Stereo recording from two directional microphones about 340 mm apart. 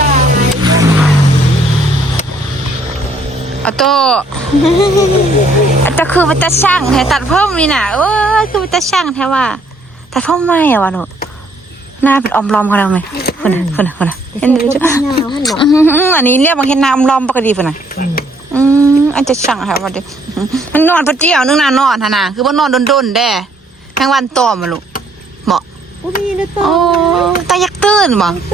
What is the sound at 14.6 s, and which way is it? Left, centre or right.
Speech, centre.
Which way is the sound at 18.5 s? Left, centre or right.
Centre.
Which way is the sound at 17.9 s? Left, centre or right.
Left.